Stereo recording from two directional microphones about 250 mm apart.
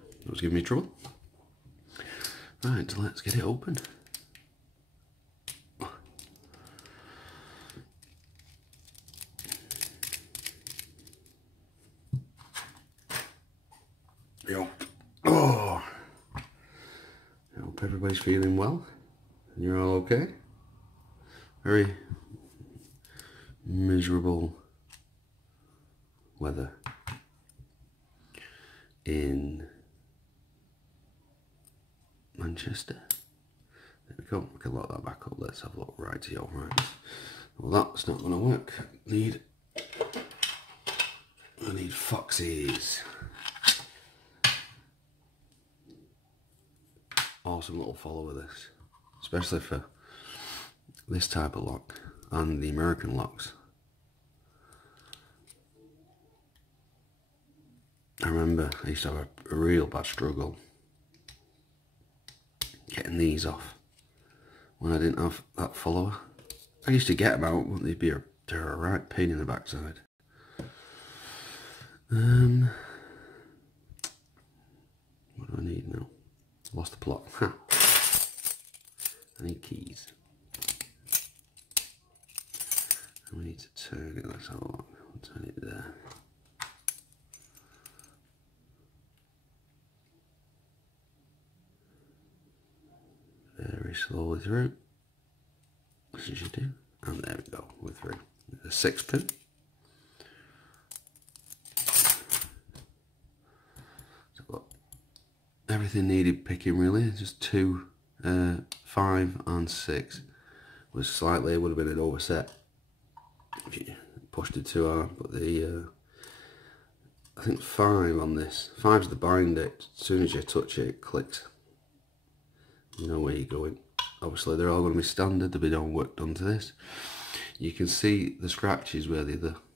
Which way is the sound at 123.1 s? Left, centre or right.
Centre.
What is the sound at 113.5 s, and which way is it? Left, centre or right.
Speech, centre.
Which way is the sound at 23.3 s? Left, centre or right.
Centre.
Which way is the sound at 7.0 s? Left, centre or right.
Centre.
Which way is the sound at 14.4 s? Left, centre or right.
Centre.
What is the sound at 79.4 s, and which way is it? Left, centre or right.
Speech, centre.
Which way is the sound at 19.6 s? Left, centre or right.
Centre.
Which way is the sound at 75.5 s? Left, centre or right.
Centre.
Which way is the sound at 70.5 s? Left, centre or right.
Centre.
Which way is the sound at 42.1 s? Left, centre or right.
Centre.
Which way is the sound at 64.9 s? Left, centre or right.
Centre.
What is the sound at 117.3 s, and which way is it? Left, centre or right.
Speech, centre.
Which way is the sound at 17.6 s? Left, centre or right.
Centre.